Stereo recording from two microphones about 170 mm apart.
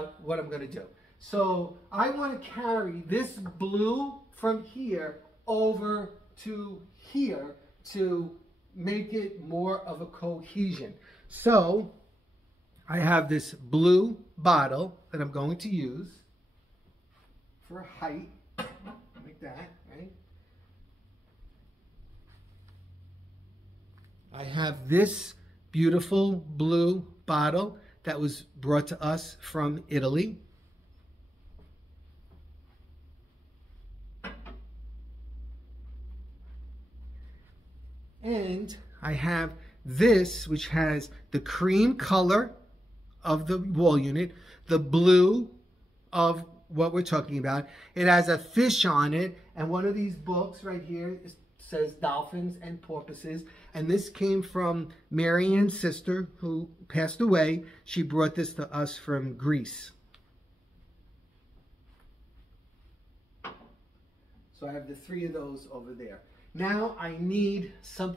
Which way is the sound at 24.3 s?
30° right (ahead or behind).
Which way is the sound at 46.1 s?
5° right (ahead or behind).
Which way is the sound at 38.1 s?
40° right (ahead or behind).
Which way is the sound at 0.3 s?
5° left (ahead or behind).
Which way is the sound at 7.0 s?
20° left (ahead or behind).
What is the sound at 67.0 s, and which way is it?
Speech, 10° left (ahead or behind).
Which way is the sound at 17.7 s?
Centre (ahead or behind).